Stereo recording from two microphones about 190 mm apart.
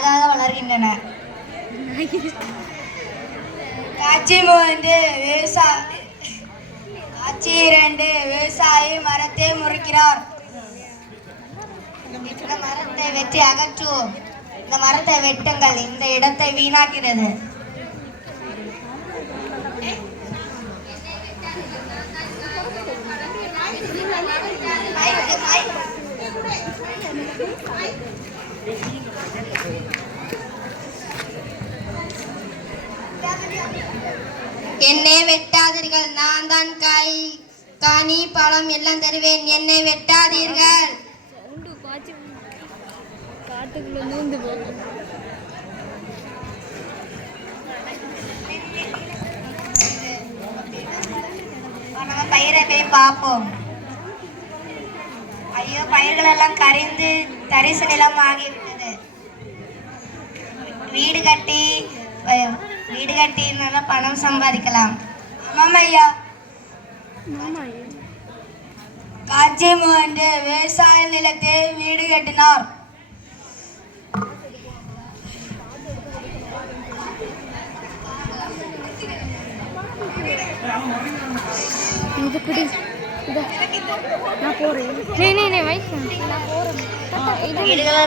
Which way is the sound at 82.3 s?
25° left (ahead or behind).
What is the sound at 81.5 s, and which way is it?
Music, 25° left (ahead or behind).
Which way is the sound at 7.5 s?
30° left (ahead or behind).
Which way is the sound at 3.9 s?
30° left (ahead or behind).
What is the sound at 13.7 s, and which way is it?
A woman's voice, 25° left (ahead or behind).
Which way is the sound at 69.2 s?
30° left (ahead or behind).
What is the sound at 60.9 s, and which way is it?
A woman's voice, 30° left (ahead or behind).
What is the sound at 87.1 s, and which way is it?
Speech, 30° left (ahead or behind).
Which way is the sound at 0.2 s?
20° left (ahead or behind).